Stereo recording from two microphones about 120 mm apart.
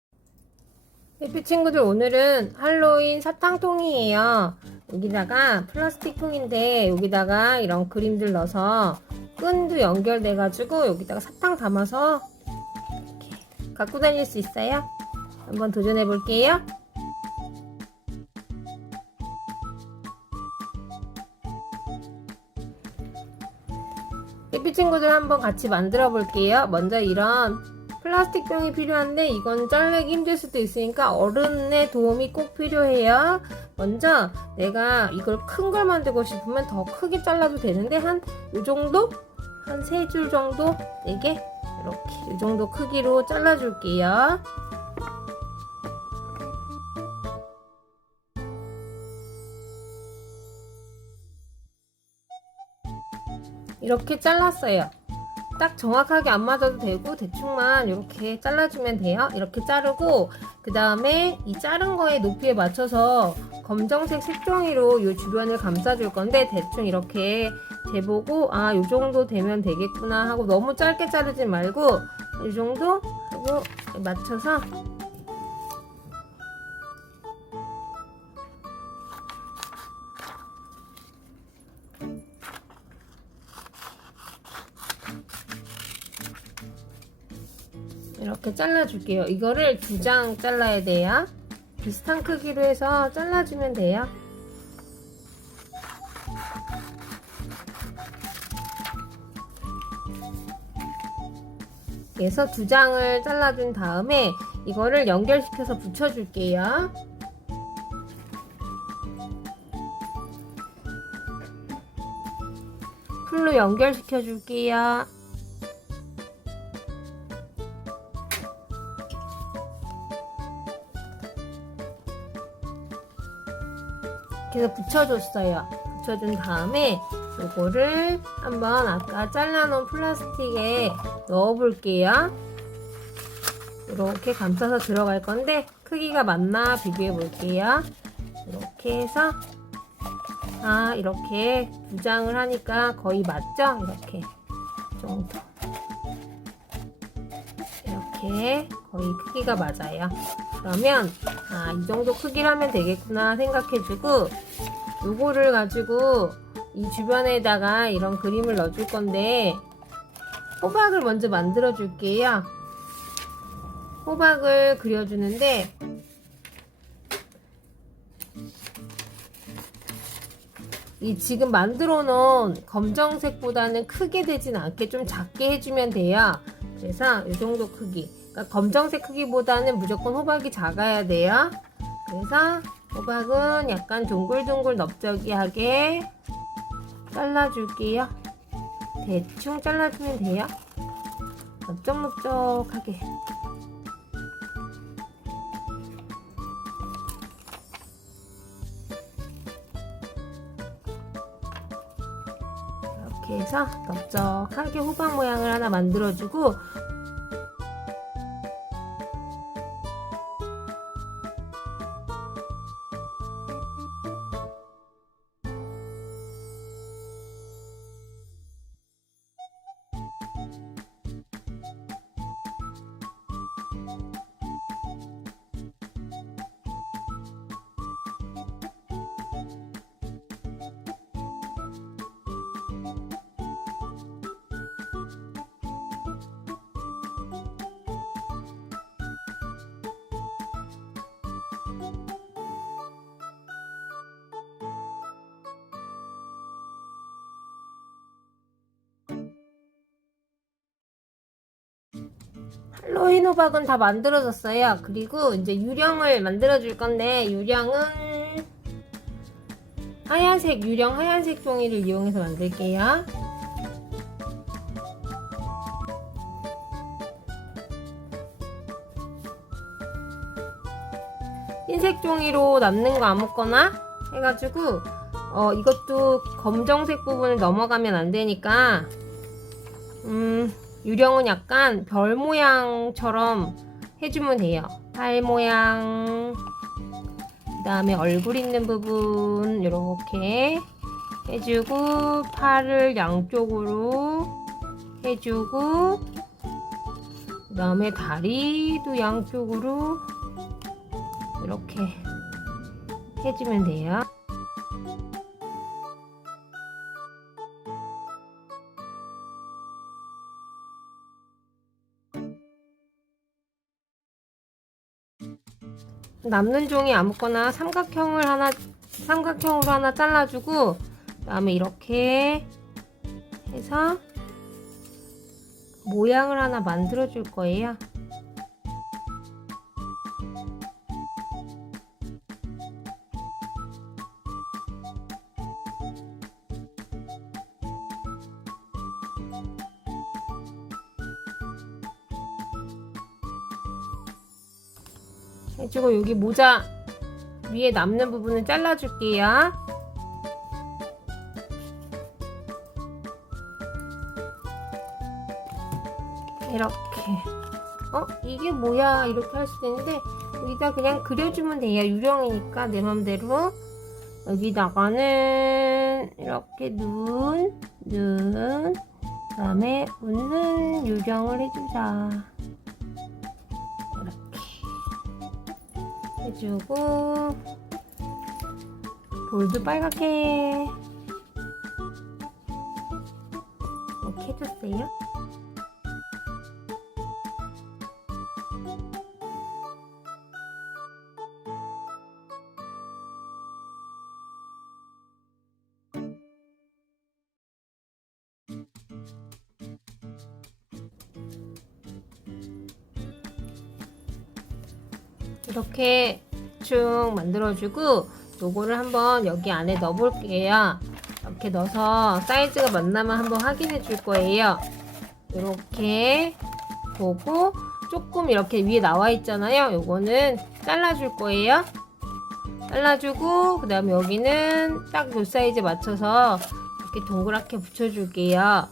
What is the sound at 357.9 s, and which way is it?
Speech, 10° right (ahead or behind).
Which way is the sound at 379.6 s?
15° right (ahead or behind).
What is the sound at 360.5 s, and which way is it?
Speech, 20° right (ahead or behind).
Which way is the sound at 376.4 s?
40° right (ahead or behind).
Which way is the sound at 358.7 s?
30° right (ahead or behind).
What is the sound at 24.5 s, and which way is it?
Speech, 30° right (ahead or behind).